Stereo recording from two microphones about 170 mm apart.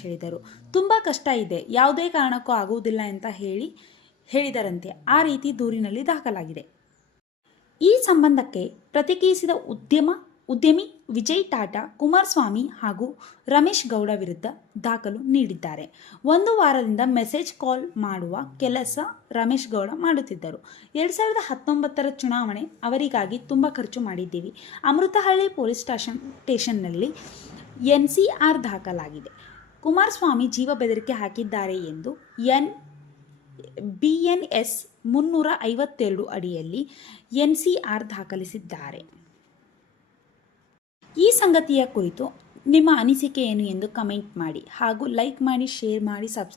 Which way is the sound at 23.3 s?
40° left (ahead or behind).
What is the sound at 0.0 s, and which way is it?
A woman's voice, 35° left (ahead or behind).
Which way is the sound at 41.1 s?
35° left (ahead or behind).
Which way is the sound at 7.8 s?
35° left (ahead or behind).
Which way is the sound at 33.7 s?
40° left (ahead or behind).